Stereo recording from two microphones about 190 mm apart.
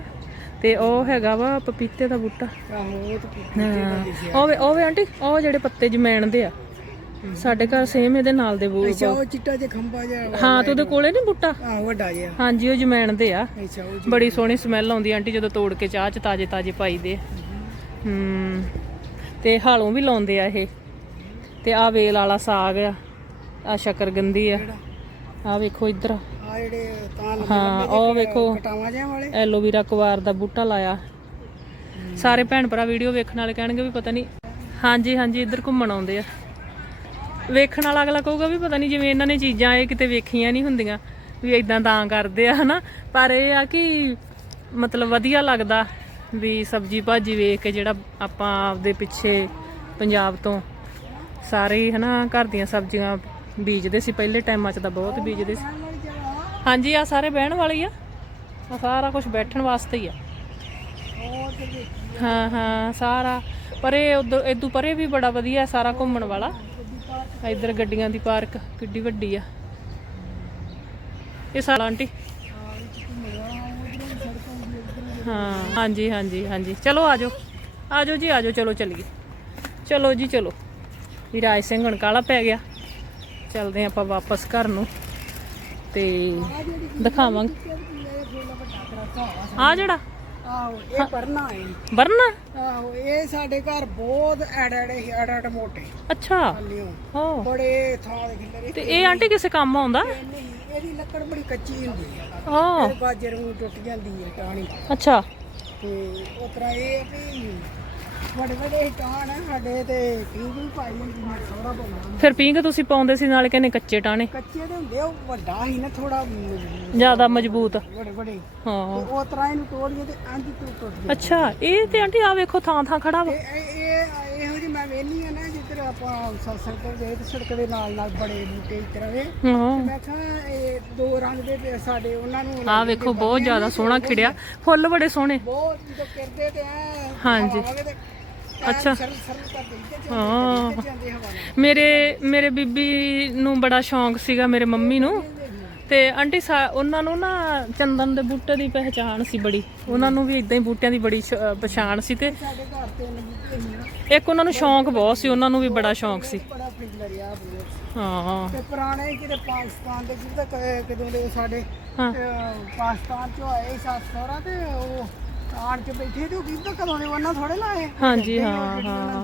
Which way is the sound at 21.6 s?
15° right (ahead or behind).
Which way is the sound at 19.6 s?
30° right (ahead or behind).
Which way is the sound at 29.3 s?
30° right (ahead or behind).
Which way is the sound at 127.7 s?
25° right (ahead or behind).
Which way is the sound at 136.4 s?
45° right (ahead or behind).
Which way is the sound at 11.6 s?
55° right (ahead or behind).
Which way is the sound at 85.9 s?
15° right (ahead or behind).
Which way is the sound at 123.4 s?
60° right (ahead or behind).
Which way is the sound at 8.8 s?
60° right (ahead or behind).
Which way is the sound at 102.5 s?
Centre (ahead or behind).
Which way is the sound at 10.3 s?
20° right (ahead or behind).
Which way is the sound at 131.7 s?
60° right (ahead or behind).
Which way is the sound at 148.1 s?
25° right (ahead or behind).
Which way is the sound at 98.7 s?
Centre (ahead or behind).